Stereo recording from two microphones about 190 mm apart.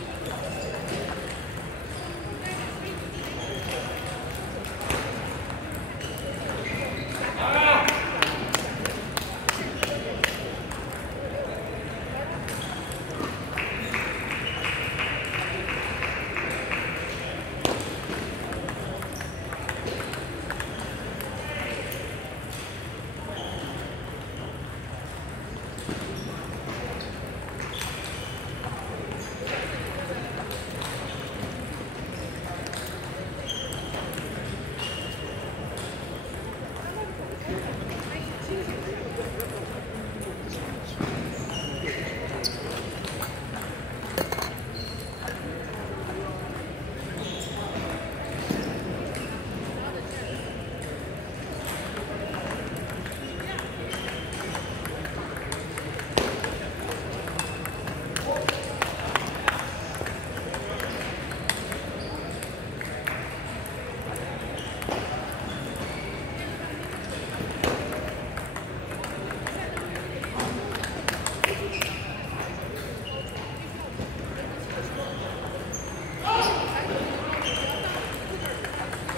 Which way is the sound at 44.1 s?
20° right (ahead or behind).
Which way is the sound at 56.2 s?
40° right (ahead or behind).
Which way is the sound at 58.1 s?
10° right (ahead or behind).